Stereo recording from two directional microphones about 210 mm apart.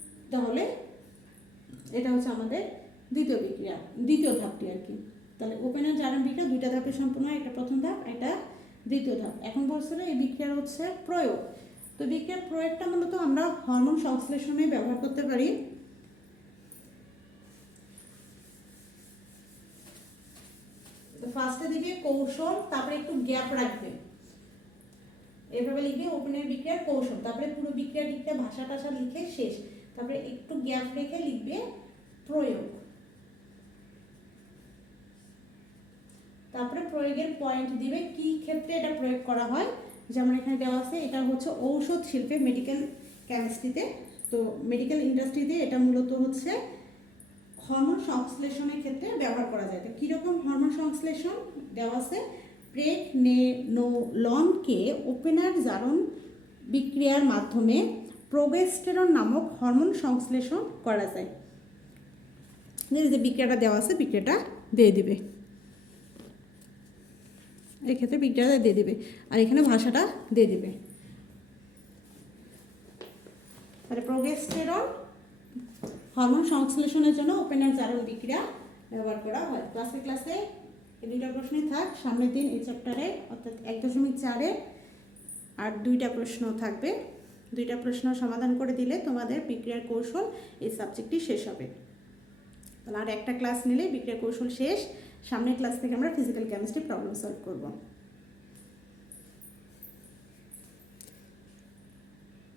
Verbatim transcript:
তাহলে এটা হচ্ছে আমাদের দ্বিতীয় বিক্রিয়া, দ্বিতীয় ধাপটি আর কি। তাহলে ওপেন আর জারণ বিক্রিয়া দুইটা ধাপে সম্পূর্ণ হয়, একটা প্রথম ধাপ, এটা দ্বিতীয় ধাপ। এখন বলছিল এই বিক্রিয়ার হচ্ছে প্রয়োগ। তো বিক্রিয়ার প্রয়োগটা মূলত আমরা হরমোন সংশ্লেষণে ব্যবহার করতে পারি। তো ফার্স্টে দিকে কৌশল, তারপরে একটু গ্যাপ রাখবে, এভাবে লিখবে ওপেনের বিক্রিয়ার কৌশল, তারপরে পুরো বিক্রিয়া টিক্রিয়া ভাষা টাষা লিখে শেষ, তারপরে একটু গ্যাপ রেখে লিখবে প্রয়োগ, তারপরে প্রয়োগের পয়েন্ট দিবে কি ক্ষেত্রে এটা প্রয়োগ করা হয়। যেমন এখানে দেওয়া আছে এটা হচ্ছে ঔষধ শিল্পে, মেডিকেল কেমিস্ট্রিতে। তো মেডিকেল ইন্ডাস্ট্রিতে এটা মূলত হচ্ছে হরমোন সংশ্লেষণের ক্ষেত্রে ব্যবহার করা যায়। তো কীরকম হরমোন সংশ্লেষণ দেওয়া আছে, প্রেগনেনোলনকে ওপেনার জারণ বিক্রিয়ার মাধ্যমে প্রোগেস্টেরন নামক হরমোন সংশ্লেষণ করা যায়। যে বিক্রিয়াটা দেওয়া আছে বিক্রিয়াটা দিয়ে দিবে, এই ক্ষেত্রে বিক্রিয়াটা দিয়ে দিবে, আর এখানে ভাষাটা দিয়ে দিবে। তাহলে প্রোগেস্টেরন হরমোন সংশ্লেষণের জন্য ওপেনার জারণ বিক্রিয়া ব্যবহার করা হয়। তো আজকে ক্লাসে এই দুইটা প্রশ্নই থাক, সামনের দিন এই চ্যাপ্টারে অর্থাৎ এক দশমিক চারে আর দুইটা প্রশ্ন থাকবে। দুইটা প্রশ্ন সমাধান করে দিলে তোমাদের বিক্রিয়ার কৌশল এই সাবজেক্টটি শেষ হবে। তাহলে আর একটা ক্লাস নিলে বিক্রিয়ার কৌশল শেষ। সামনের ক্লাস থেকে আমরা ফিজিক্যাল কেমিস্ট্রি প্রবলেম সলভ করব।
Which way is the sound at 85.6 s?
5° left (ahead or behind).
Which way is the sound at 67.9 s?
50° left (ahead or behind).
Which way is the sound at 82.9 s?
10° left (ahead or behind).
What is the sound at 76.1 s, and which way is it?
A woman's voice, 25° left (ahead or behind).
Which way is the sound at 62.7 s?
25° left (ahead or behind).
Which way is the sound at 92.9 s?
Centre (ahead or behind).